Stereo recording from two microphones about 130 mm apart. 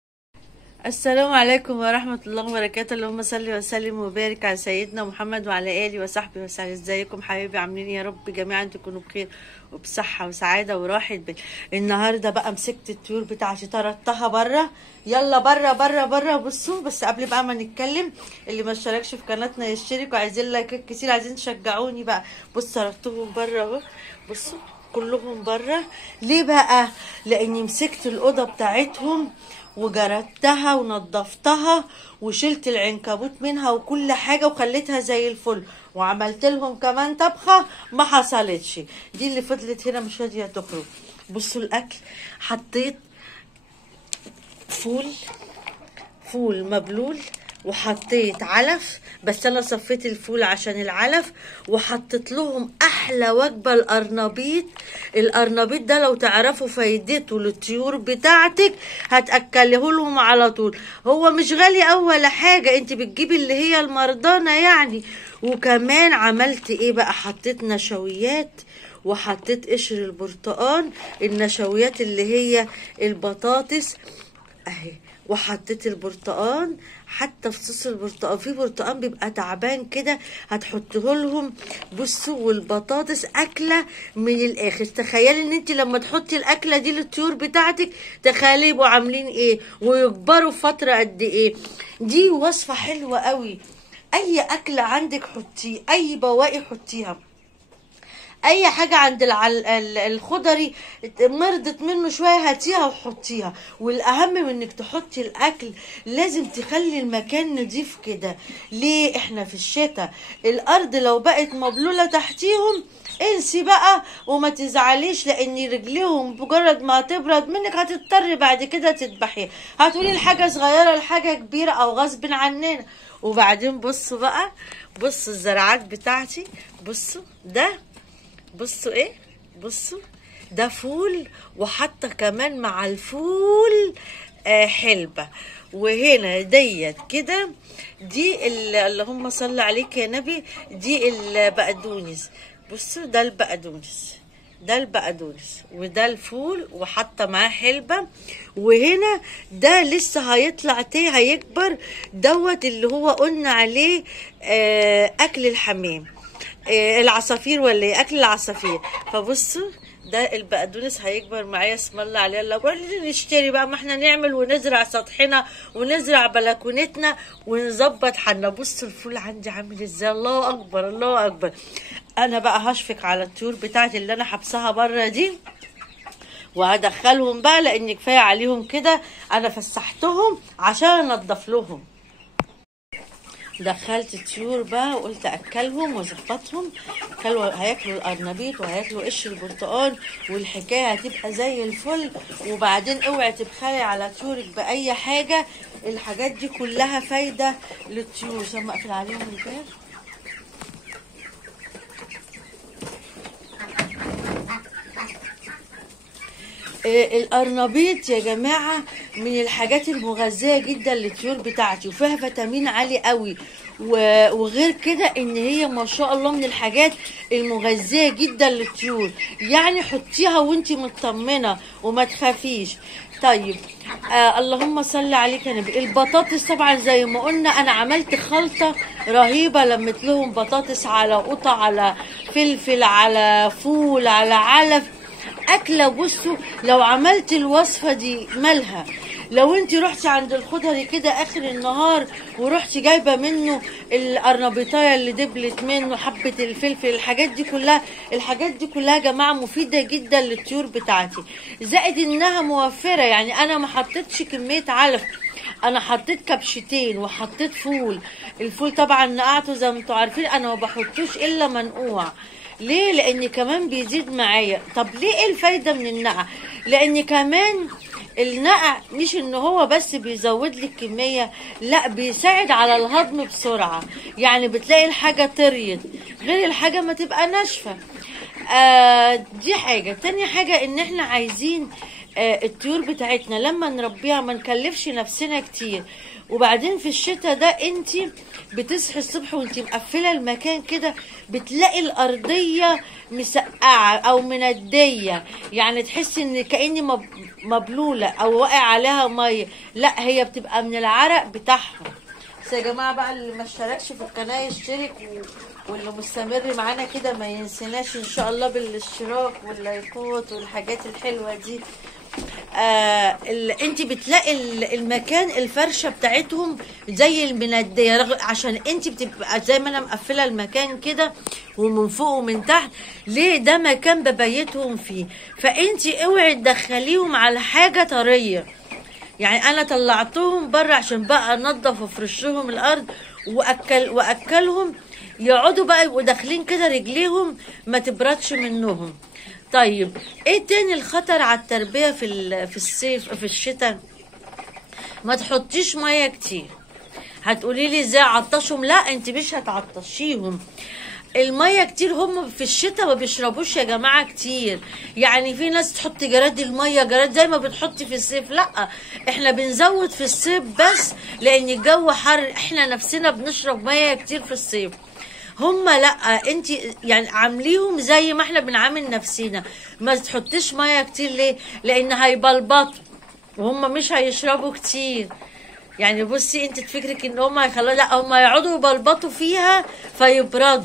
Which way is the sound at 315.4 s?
Centre (ahead or behind).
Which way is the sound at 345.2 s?
15° left (ahead or behind).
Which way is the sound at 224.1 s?
10° right (ahead or behind).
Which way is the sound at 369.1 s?
5° left (ahead or behind).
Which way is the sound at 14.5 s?
25° right (ahead or behind).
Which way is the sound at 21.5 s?
5° right (ahead or behind).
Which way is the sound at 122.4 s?
25° right (ahead or behind).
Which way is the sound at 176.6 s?
10° right (ahead or behind).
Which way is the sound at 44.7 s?
45° right (ahead or behind).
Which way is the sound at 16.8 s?
25° right (ahead or behind).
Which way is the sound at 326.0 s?
10° left (ahead or behind).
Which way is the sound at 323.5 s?
10° left (ahead or behind).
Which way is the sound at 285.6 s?
Centre (ahead or behind).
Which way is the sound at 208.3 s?
20° left (ahead or behind).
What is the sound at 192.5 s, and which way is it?
Speech, 5° right (ahead or behind).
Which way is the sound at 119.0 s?
Centre (ahead or behind).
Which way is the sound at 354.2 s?
5° right (ahead or behind).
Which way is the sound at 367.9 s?
10° left (ahead or behind).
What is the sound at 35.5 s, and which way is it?
Speech, 25° right (ahead or behind).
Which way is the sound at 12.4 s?
5° right (ahead or behind).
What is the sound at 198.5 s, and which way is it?
Speech, 5° right (ahead or behind).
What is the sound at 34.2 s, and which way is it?
Speech, 20° right (ahead or behind).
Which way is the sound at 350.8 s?
10° left (ahead or behind).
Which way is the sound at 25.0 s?
5° right (ahead or behind).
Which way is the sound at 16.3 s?
5° right (ahead or behind).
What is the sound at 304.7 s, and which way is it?
Speech, 25° left (ahead or behind).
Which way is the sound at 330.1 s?
10° left (ahead or behind).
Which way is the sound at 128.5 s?
15° right (ahead or behind).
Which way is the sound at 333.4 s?
10° left (ahead or behind).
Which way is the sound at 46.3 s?
25° right (ahead or behind).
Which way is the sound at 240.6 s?
10° right (ahead or behind).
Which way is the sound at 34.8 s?
5° right (ahead or behind).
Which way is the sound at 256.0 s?
10° right (ahead or behind).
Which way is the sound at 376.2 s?
5° right (ahead or behind).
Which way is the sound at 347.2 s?
5° left (ahead or behind).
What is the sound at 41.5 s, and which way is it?
A woman's voice, 15° right (ahead or behind).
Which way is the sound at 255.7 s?
10° left (ahead or behind).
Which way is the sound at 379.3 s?
20° left (ahead or behind).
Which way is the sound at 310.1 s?
15° left (ahead or behind).